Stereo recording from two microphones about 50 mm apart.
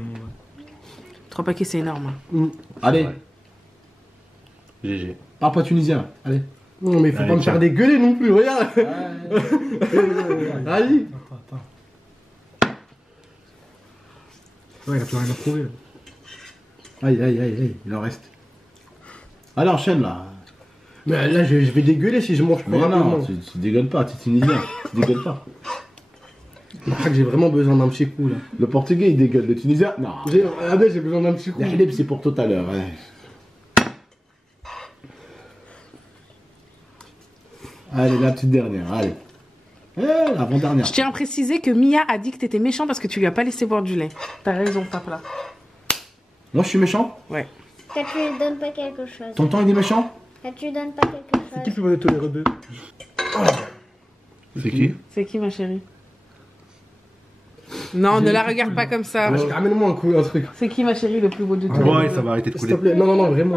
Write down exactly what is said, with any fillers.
Trois paquets, c'est énorme. Mmh. Allez. G G. Papa tunisien, allez. Non, mais il faut allez, pas me faire dégueuler non plus, regarde. Allez. Ouais, il a plus rien à prouver. Aïe, aïe, aïe, aïe, il en reste. Allez, enchaîne là. Mais là, je, je vais dégueuler si je mange pas. Mais non, tu, tu dégueules pas, tu es tunisien. Tu dégueules pas. Je crois que j'ai vraiment besoin d'un petit coup là. Le portugais il dégueule, le tunisien non. J'ai ah ben, besoin d'un petit coup. La c'est pour tout à l'heure. Ouais. Allez, la petite dernière, allez. Eh, l'avant-dernière. Je tiens à préciser que Mia a dit que t'étais méchant parce que tu lui as pas laissé boire du lait. T'as raison, papa. Moi je suis méchant? Ouais. Quand tu lui donnes pas quelque chose. Tonton il est méchant? Quand tu lui donnes pas quelque chose. C'est qui qui va tolérer deux? C'est qui? C'est qui ma chérie? Non, ne la regarde pas comme ça. Ramène-moi un coup, un truc. C'est qui ma chérie le plus beau de tous? Ouais, ça va arrêter de couler. Non, non, non, vraiment.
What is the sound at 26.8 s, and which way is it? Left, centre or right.
Speech, centre.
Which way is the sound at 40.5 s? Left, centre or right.
Centre.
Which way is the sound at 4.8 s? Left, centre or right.
Right.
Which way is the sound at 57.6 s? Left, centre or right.
Centre.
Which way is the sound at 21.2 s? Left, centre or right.
Centre.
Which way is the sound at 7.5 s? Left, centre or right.
Centre.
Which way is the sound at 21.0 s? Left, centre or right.
Centre.